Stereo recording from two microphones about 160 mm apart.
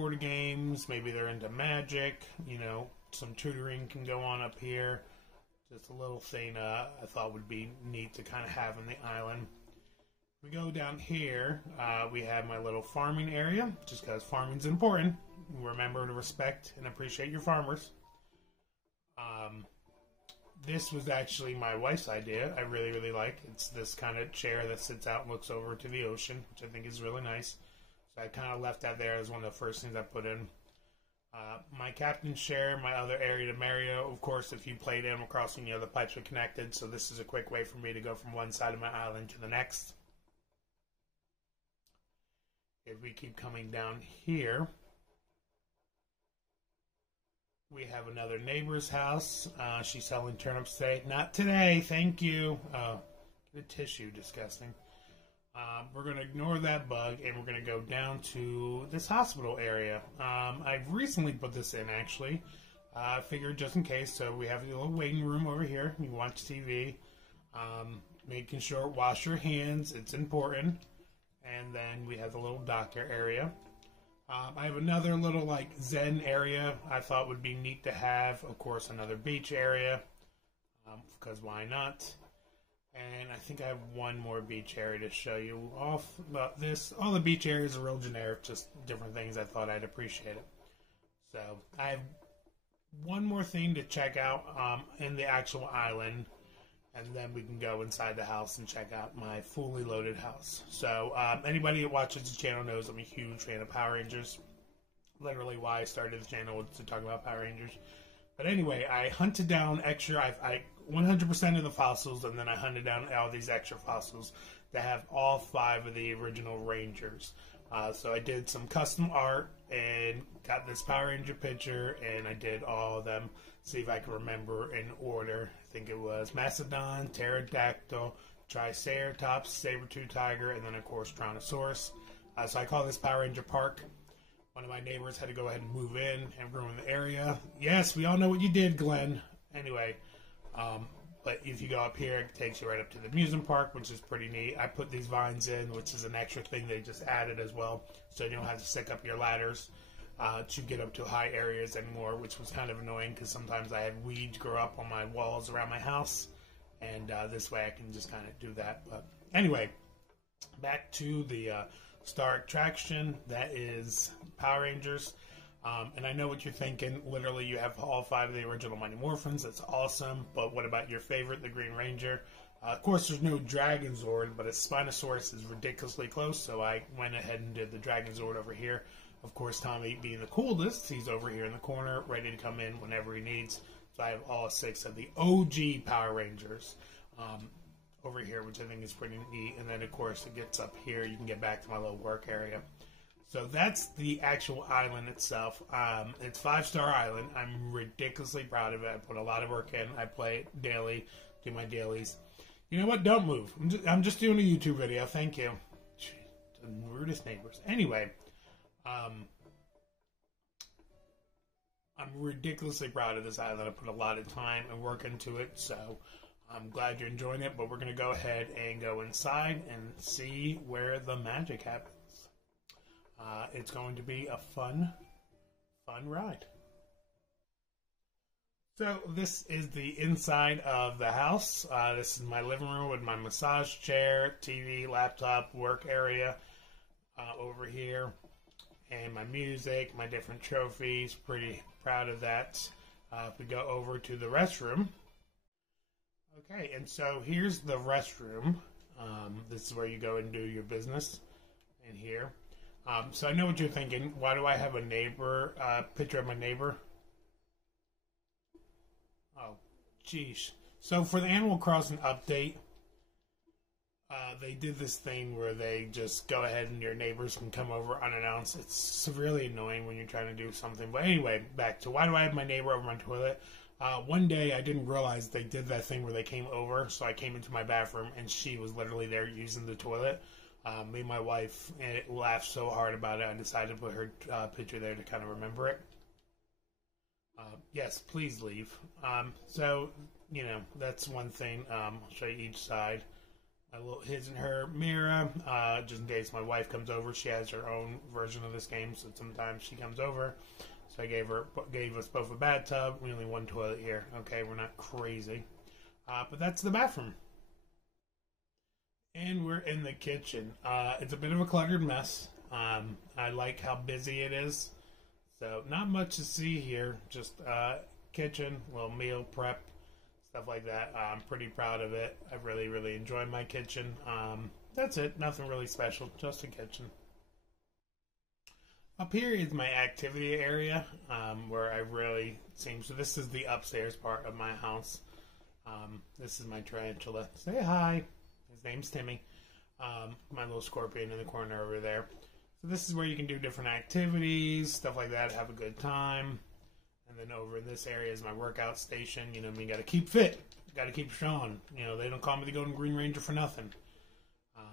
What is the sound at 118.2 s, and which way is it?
A man's voice, 40° left (ahead or behind).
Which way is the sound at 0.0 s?
40° left (ahead or behind).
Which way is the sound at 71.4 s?
45° left (ahead or behind).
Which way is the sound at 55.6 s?
45° left (ahead or behind).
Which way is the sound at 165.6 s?
40° left (ahead or behind).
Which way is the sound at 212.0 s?
40° left (ahead or behind).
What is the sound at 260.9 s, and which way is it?
Speech, 30° left (ahead or behind).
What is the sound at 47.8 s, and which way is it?
Speech, 40° left (ahead or behind).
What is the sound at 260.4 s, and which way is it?
Speech, 40° left (ahead or behind).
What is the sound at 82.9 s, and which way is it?
Speech, 40° left (ahead or behind).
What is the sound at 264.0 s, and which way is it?
Speech, 40° left (ahead or behind).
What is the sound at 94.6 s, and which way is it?
Speech, 40° left (ahead or behind).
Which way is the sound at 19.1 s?
45° left (ahead or behind).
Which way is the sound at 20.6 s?
45° left (ahead or behind).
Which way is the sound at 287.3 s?
40° left (ahead or behind).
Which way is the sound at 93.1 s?
40° left (ahead or behind).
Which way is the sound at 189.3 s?
40° left (ahead or behind).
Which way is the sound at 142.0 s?
40° left (ahead or behind).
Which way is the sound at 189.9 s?
40° left (ahead or behind).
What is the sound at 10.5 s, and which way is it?
Speech, 45° left (ahead or behind).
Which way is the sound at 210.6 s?
40° left (ahead or behind).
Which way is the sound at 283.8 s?
40° left (ahead or behind).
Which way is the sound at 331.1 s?
45° left (ahead or behind).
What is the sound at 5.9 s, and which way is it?
Speech, 45° left (ahead or behind).